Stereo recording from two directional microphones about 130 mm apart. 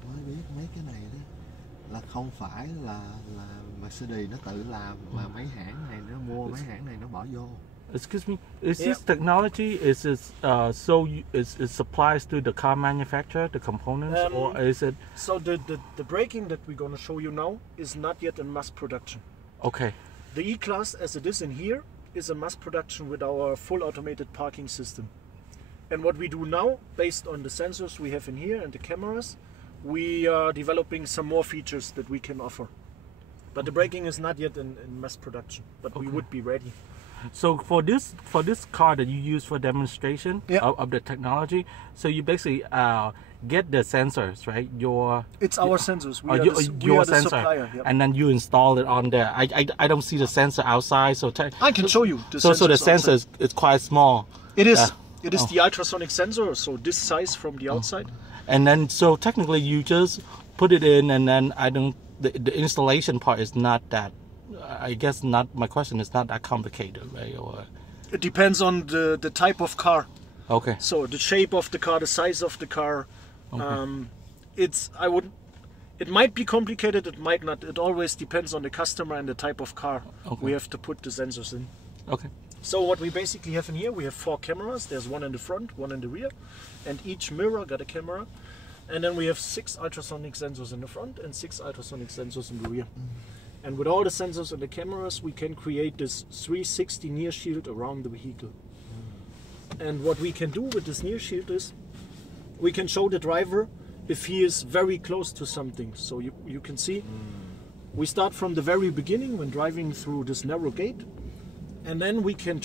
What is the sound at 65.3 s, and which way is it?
Speech, 20° right (ahead or behind).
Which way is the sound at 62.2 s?
45° right (ahead or behind).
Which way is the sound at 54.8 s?
20° right (ahead or behind).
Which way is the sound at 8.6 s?
30° right (ahead or behind).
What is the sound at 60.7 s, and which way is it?
Speech, 40° right (ahead or behind).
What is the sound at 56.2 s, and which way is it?
Speech, 10° right (ahead or behind).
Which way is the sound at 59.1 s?
30° right (ahead or behind).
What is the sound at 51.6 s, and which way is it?
Speech, 20° right (ahead or behind).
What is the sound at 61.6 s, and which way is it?
Speech, 30° right (ahead or behind).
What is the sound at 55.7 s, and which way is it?
Speech, 5° left (ahead or behind).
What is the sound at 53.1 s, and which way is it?
Speech, 60° right (ahead or behind).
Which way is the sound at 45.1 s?
35° right (ahead or behind).